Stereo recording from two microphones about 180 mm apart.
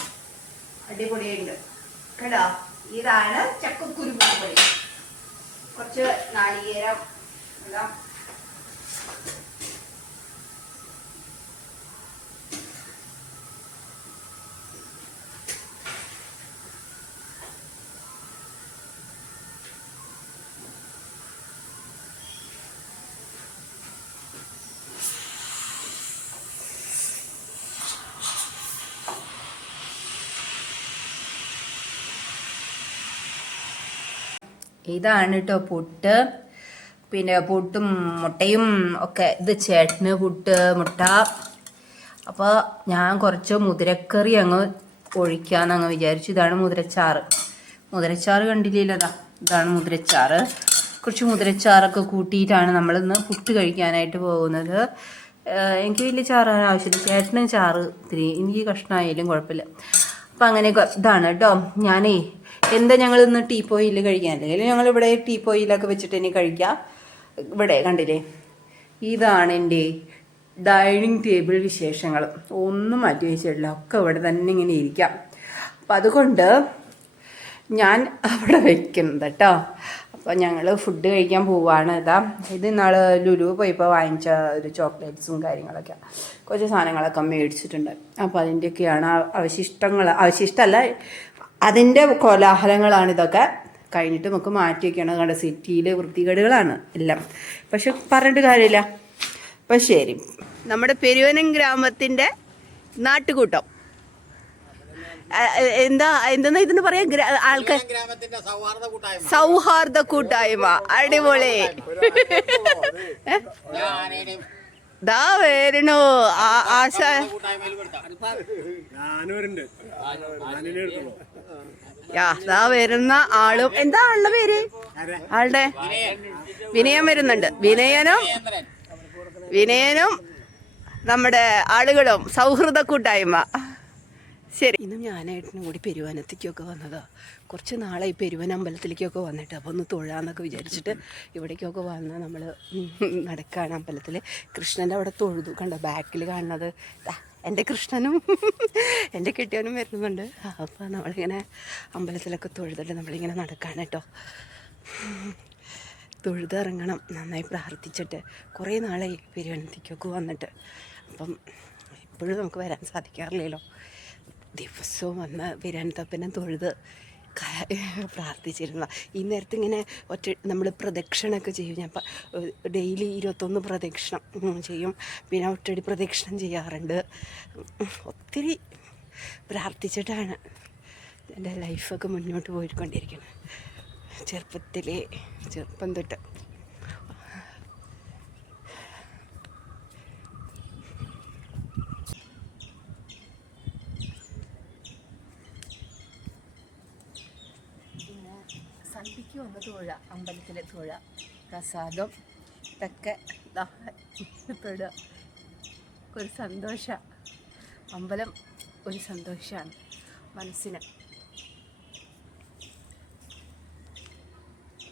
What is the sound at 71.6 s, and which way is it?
Speech, 10° left (ahead or behind).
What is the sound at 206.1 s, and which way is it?
Speech, 5° left (ahead or behind).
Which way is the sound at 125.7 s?
45° right (ahead or behind).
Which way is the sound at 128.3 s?
30° right (ahead or behind).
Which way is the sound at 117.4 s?
40° right (ahead or behind).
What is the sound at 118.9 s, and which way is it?
Speech, 65° right (ahead or behind).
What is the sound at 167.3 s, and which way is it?
Speech, centre (ahead or behind).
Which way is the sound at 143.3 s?
Centre (ahead or behind).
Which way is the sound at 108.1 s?
25° right (ahead or behind).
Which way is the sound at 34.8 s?
Centre (ahead or behind).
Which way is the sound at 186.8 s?
Centre (ahead or behind).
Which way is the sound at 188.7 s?
5° right (ahead or behind).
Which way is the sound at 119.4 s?
65° right (ahead or behind).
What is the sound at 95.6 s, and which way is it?
Speech, 5° left (ahead or behind).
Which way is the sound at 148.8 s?
Centre (ahead or behind).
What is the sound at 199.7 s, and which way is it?
Speech, 5° left (ahead or behind).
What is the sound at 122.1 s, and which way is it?
Speech, centre (ahead or behind).